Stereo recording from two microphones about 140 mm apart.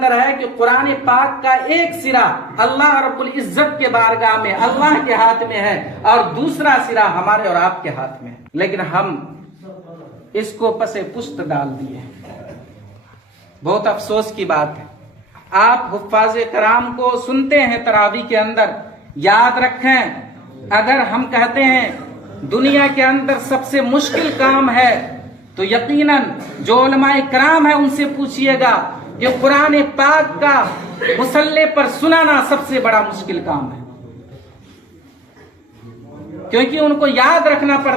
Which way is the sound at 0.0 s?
35° left (ahead or behind).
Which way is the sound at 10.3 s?
5° left (ahead or behind).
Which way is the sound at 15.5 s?
Centre (ahead or behind).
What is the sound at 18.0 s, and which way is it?
Speech, 20° left (ahead or behind).